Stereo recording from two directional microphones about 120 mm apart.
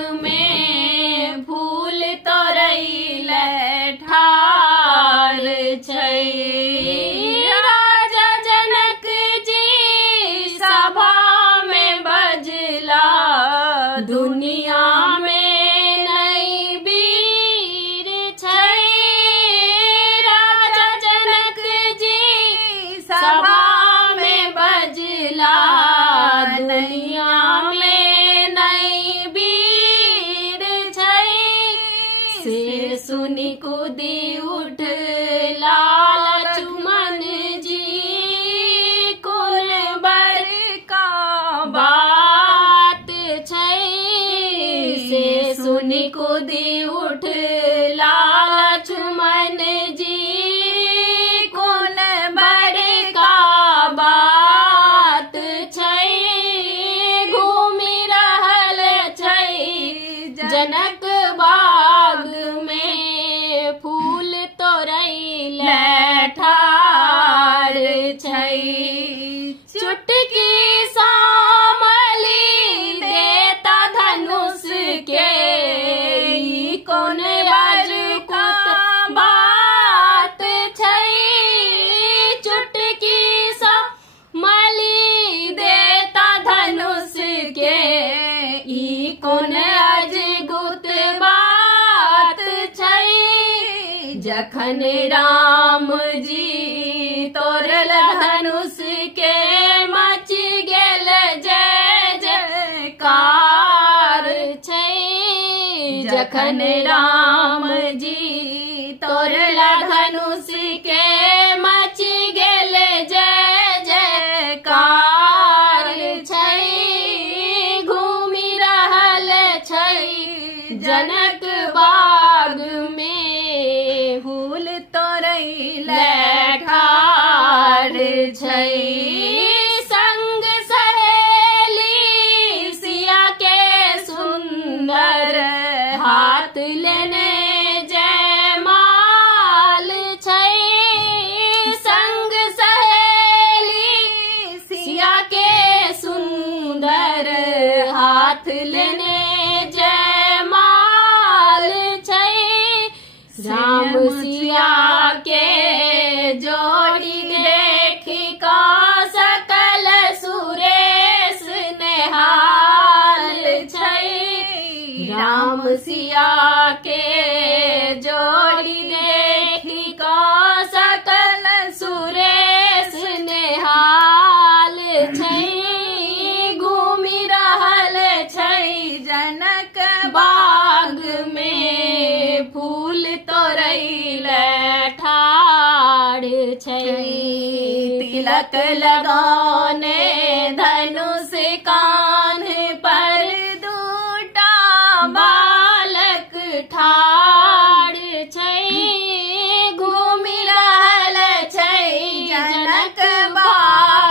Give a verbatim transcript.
में फूल तोरैले ठार छै। राजा जनक जी सभा में बजला दुनिया में नहीं वीर छै। राजा जनक जी सभा में बजला दुनिया में नहीं वीर छै। से सुनी कूदी उठ लाल लक्ष्मण जी कोन बड़का बात छै। से सुनी कूदी उठ लाल लक्ष्मण जी कोन बड़का बात छै। घूमि रहल छै जनक बाग में फूल तोरैले ठार छै। चुटकी सामली देता धनुष के कौन बड़का बात छै। चुटकी सामली देता धनुष के ई कौन अजगुत बात छै। जखन राम जी तोड़ल धनुष के मच गेल जय जयकार छै। जखन राम जी तोड़ल धनुष के मच गेल जय जयकार छै। घूमि रहल छै जनक बाग में फूल तोरैले ठार छै। संग सहेली सिया के सुंदर हाथ लेने जयमाल छै। संग सहेली सिया के सुंदर हाथ लेने जयमाल छै। राम सिया के जोड़ी देख का सकल सुरेश नेहाल छै। राम सिया के जोड़ी देख का सकल सुरेश नेहाल छै। घूमि रहल छै जनक बाग में फूल तोरैले ठार छै। तिलक लगाने धनुष कान पर दूटा बालक ठार छै। घूमि रहल छै जनक बाग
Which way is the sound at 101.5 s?
15° right (ahead or behind).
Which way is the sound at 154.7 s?
15° right (ahead or behind).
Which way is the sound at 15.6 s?
50° left (ahead or behind).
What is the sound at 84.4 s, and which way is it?
Child singing, 45° left (ahead or behind).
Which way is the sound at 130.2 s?
45° left (ahead or behind).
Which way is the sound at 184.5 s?
55° left (ahead or behind).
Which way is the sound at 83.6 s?
50° left (ahead or behind).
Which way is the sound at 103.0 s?
35° left (ahead or behind).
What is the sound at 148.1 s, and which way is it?
Music, 40° left (ahead or behind).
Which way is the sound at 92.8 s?
35° left (ahead or behind).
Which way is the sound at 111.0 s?
45° left (ahead or behind).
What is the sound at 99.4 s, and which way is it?
Child singing, 45° left (ahead or behind).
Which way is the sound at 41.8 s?
55° left (ahead or behind).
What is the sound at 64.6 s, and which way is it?
Music, 45° left (ahead or behind).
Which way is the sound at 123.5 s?
45° left (ahead or behind).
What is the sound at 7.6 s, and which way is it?
Child singing, 40° left (ahead or behind).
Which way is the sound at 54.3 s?
35° left (ahead or behind).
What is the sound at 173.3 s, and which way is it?
Female singing, 45° left (ahead or behind).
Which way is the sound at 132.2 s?
45° left (ahead or behind).